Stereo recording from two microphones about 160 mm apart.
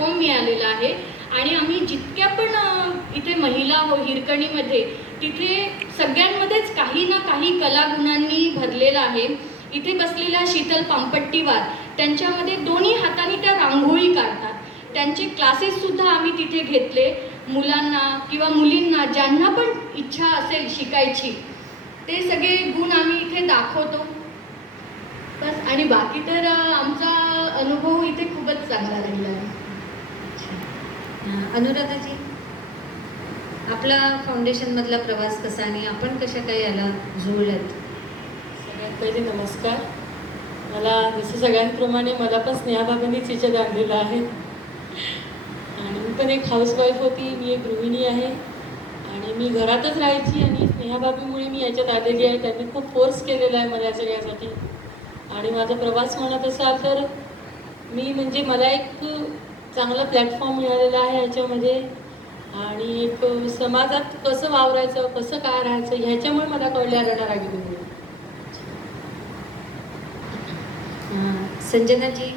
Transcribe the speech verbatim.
मिळालेला आहे आणि आम्ही जितक्या पण इथे महिला हो हिरकणीमध्ये तिथे सगळ्यांमध्येच काही ना काही कलागुणांनी भरलेलं आहे. इथे बसलेल्या शीतल पांपट्टीवार त्यांच्यामध्ये दोन्ही हाताने त्या रांगोळी काढतात. त्यांचे क्लासेससुद्धा आम्ही तिथे घेतले. मुलांना किंवा मुलींना ज्यांना पण इच्छा असेल शिकायची ते सगळे गुण आम्ही इथे दाखवतो बस. आणि बाकी तर आमचा अनुभव इथे खूपच चांगला राहिला आहे. अनुराधाजी, आपला फाउंडेशनमधला प्रवास कसा आणि आपण कशा काय याला जुळलात? सगळ्यात पहिले नमस्कार. मला जसं सगळ्यांप्रमाणे मला पण स्नेहाबाबांनीच हिच्यात आणलेलं आहे आणि मी पण एक हाऊसवाईफ होती, मी एक गृहिणी आहे आणि मी घरातच राहायची आणि स्नेहाबाबीमुळे मी याच्यात आलेली आहे. त्यांनी खूप फोर्स केलेला आहे मला या सगळ्यासाठी. आणि माझा प्रवास म्हणत असा तर मी म्हणजे मला एक चांगला प्लॅटफॉर्म मिळालेला आहे याच्यामध्ये आणि एक समाजात कसं वावरायचं कसं काय राहायचं ह्याच्यामुळे मला कळल्या रणरागिणीमुळे. संजनाजी,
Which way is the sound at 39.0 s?
50° right (ahead or behind).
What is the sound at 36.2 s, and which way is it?
A woman's voice, 65° right (ahead or behind).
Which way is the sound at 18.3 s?
40° right (ahead or behind).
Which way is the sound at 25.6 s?
55° right (ahead or behind).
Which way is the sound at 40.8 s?
40° right (ahead or behind).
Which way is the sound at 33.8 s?
65° right (ahead or behind).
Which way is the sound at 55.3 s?
40° right (ahead or behind).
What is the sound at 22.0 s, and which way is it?
A woman's voice, 50° right (ahead or behind).